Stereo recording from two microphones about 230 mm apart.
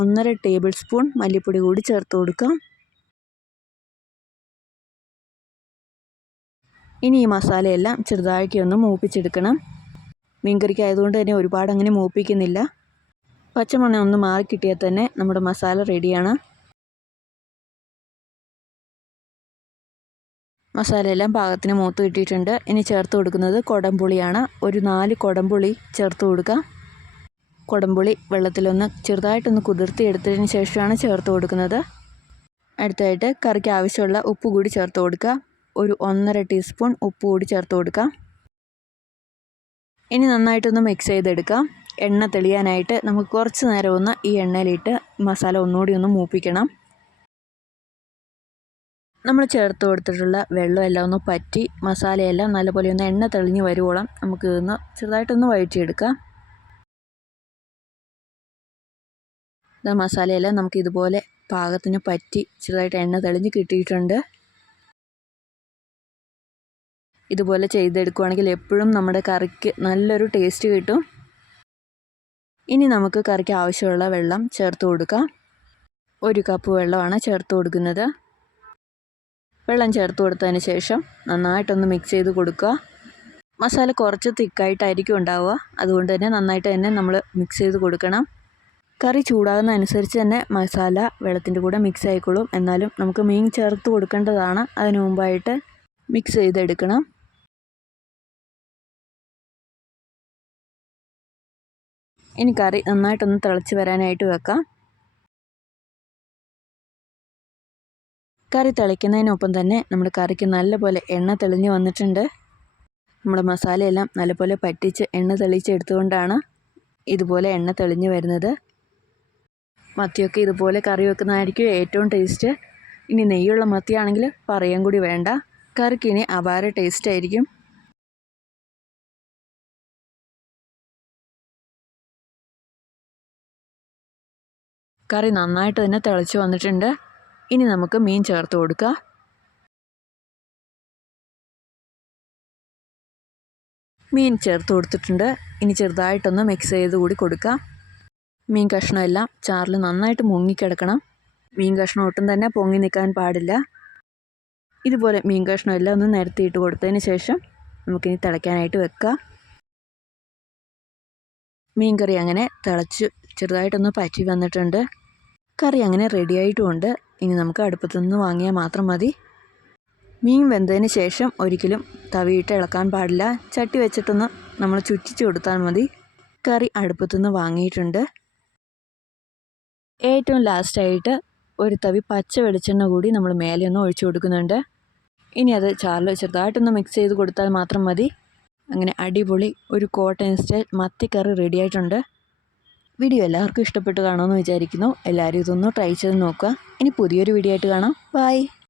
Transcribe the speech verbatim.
ഒന്നര table spoon മല്ലിപ്പൊടി കൂടി ചേർത്ത് കൊടുക്കാം. ഇനി ഈ മസാലയെല്ലാം ചെറുതാക്കി ഒന്ന് മൂപ്പിച്ചെടുക്കണം. മീൻകറിക്ക് ആയതുകൊണ്ട് തന്നെ ഒരുപാട് അങ്ങനെ മൂപ്പിക്കുന്നില്ല. പച്ചമണം ഒന്ന് മാറി കിട്ടിയാൽ തന്നെ നമ്മുടെ മസാല റെഡിയാണ്. മസാലയെല്ലാം പാകത്തിന് മൂത്ത് കിട്ടിയിട്ടുണ്ട്. ഇനി ചേർത്ത് കൊടുക്കുന്നത് കുടംപുളിയാണ്. ഒരു നാല് കുടംപുളി ചേർത്ത് കൊടുക്കാം. കുടംപുളി വെള്ളത്തിലൊന്ന് ചെറുതായിട്ടൊന്ന് കുതിർത്തി എടുത്തതിന് ശേഷമാണ് ചേർത്ത് കൊടുക്കുന്നത്. അടുത്തായിട്ട് കറിക്ക് ആവശ്യമുള്ള ഉപ്പ് കൂടി ചേർത്ത് കൊടുക്കുക. ഒരു ഒന്നര ടീസ്പൂൺ ഉപ്പ് കൂടി ചേർത്ത് കൊടുക്കാം. ഇനി നന്നായിട്ടൊന്ന് മിക്സ് ചെയ്തെടുക്കാം. എണ്ണ തെളിയാനായിട്ട് നമുക്ക് കുറച്ച് നേരം ഒന്ന് ഈ എണ്ണയിലിട്ട് മസാല ഒന്നുകൂടി ഒന്ന് മൂപ്പിക്കണം. നമ്മൾ ചേർത്ത് കൊടുത്തിട്ടുള്ള വെള്ളമെല്ലാം ഒന്ന് പറ്റി മസാലയെല്ലാം നല്ലപോലെ ഒന്ന് എണ്ണ തെളിഞ്ഞ് വരുവോളം നമുക്ക് ഇതൊന്ന് ചെറുതായിട്ടൊന്ന് വഴറ്റിയെടുക്കാം. ഇത് മസാലയെല്ലാം നമുക്ക് ഇതുപോലെ പാകത്തിന് പറ്റി ചെറുതായിട്ട് എണ്ണ തെളിഞ്ഞ് കിട്ടിയിട്ടുണ്ട്. ഇതുപോലെ ചെയ്തെടുക്കുകയാണെങ്കിൽ എപ്പോഴും നമ്മുടെ കറിക്ക് നല്ലൊരു ടേസ്റ്റ് കിട്ടും. ഇനി നമുക്ക് കറിക്ക് ആവശ്യമുള്ള വെള്ളം ചേർത്ത് കൊടുക്കാം. ഒരു കപ്പ് വെള്ളമാണ് ചേർത്ത് കൊടുക്കുന്നത്. വെള്ളം ചേർത്ത് കൊടുത്തതിന് ശേഷം നന്നായിട്ടൊന്ന് മിക്സ് ചെയ്ത് കൊടുക്കുക. മസാല കുറച്ച് തിക്കായിട്ടായിരിക്കും ഉണ്ടാവുക. അതുകൊണ്ട് തന്നെ നന്നായിട്ട് തന്നെ നമ്മൾ മിക്സ് ചെയ്ത് കൊടുക്കണം. കറി ചൂടാകുന്ന അനുസരിച്ച് തന്നെ മസാല വെള്ളത്തിൻ്റെ കൂടെ മിക്സ് ആയിക്കോളും. എന്നാലും നമുക്ക് മീൻ ചേർത്ത് കൊടുക്കേണ്ടതാണ്. അതിന് മുമ്പായിട്ട് മിക്സ് ചെയ്തെടുക്കണം. ഇനി കറി നന്നായിട്ടൊന്ന് തിളച്ച് വരാനായിട്ട് വെക്കാം. കറി തിളയ്ക്കുന്നതിനൊപ്പം തന്നെ നമ്മുടെ കറിക്ക് നല്ലപോലെ എണ്ണ തെളിഞ്ഞ് വന്നിട്ടുണ്ട്. നമ്മുടെ മസാലയെല്ലാം നല്ലപോലെ പറ്റിച്ച് എണ്ണ തെളിച്ചെടുത്തുകൊണ്ടാണ് ഇതുപോലെ എണ്ണ തെളിഞ്ഞ് വരുന്നത്. മത്തിയൊക്കെ ഇതുപോലെ കറി വെക്കുന്നതായിരിക്കും ഏറ്റവും ടേസ്റ്റ്. ഇനി നെയ്യുള്ള മത്തിയാണെങ്കിൽ പറയാൻ കൂടി വേണ്ട. കറിക്ക് ഇനി അപാര ടേസ്റ്റ് ആയിരിക്കും. കറി നന്നായിട്ട് തന്നെ തിളച്ച് വന്നിട്ടുണ്ട്. ഇനി നമുക്ക് മീൻ ചേർത്ത് കൊടുക്കാം. മീൻ ചേർത്ത് കൊടുത്തിട്ടുണ്ട്. ഇനി ചെറുതായിട്ടൊന്ന് മിക്സ് ചെയ്ത് കൂടി കൊടുക്കാം. മീൻ കഷ്ണമെല്ലാം ചാറിൽ നന്നായിട്ട് മുങ്ങിക്കിടക്കണം. മീൻ കഷ്ണം ഒട്ടും തന്നെ പൊങ്ങി നിൽക്കാൻ പാടില്ല. ഇതുപോലെ മീൻ കഷ്ണമെല്ലാം ഒന്ന് നിരത്തിയിട്ട് കൊടുത്തതിന് ശേഷം നമുക്കിനി തിളയ്ക്കാനായിട്ട് വെക്കാം. മീൻ കറി അങ്ങനെ തിളച്ച് ചെറുതായിട്ടൊന്ന് പറ്റി വന്നിട്ടുണ്ട്. കറി അങ്ങനെ റെഡിയായിട്ടുമുണ്ട്. ഇനി നമുക്ക് അടുപ്പത്തു നിന്ന് വാങ്ങിയാൽ മാത്രം മതി. മീൻ വെന്തതിന് ശേഷം ഒരിക്കലും തവിയിട്ട് ഇളക്കാൻ പാടില്ല. ചട്ടി വെച്ചിട്ടൊന്ന് നമ്മൾ ചുറ്റിച്ച് കൊടുത്താൽ മതി. കറി അടുപ്പത്തു നിന്ന് വാങ്ങിയിട്ടുണ്ട്. ഏറ്റവും ലാസ്റ്റായിട്ട് ഒരു തവി പച്ച വെളിച്ചെണ്ണ കൂടി നമ്മൾ മേലെ ഒന്ന് ഒഴിച്ചു കൊടുക്കുന്നുണ്ട്. ഇനി അത് ചാറിൽ ചെറുതായിട്ടൊന്ന് മിക്സ് ചെയ്ത് കൊടുത്താൽ മാത്രം മതി. അങ്ങനെ അടിപൊളി ഒരു കോട്ടൺ സ്റ്റൈൽ മത്തിക്കറി റെഡി ആയിട്ടുണ്ട്. വീഡിയോ എല്ലാവർക്കും ഇഷ്ടപ്പെട്ട് കാണുമെന്ന് വിചാരിക്കുന്നു. എല്ലാവരും ഇതൊന്ന് ട്രൈ ചെയ്ത് നോക്കുക. ഇനി പുതിയൊരു വീഡിയോ ആയിട്ട് കാണാം. ബൈ.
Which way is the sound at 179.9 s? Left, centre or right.
Left.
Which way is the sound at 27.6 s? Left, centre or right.
Centre.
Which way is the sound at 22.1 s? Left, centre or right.
Centre.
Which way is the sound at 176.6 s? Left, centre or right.
Centre.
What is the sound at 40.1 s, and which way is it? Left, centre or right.
Speech, left.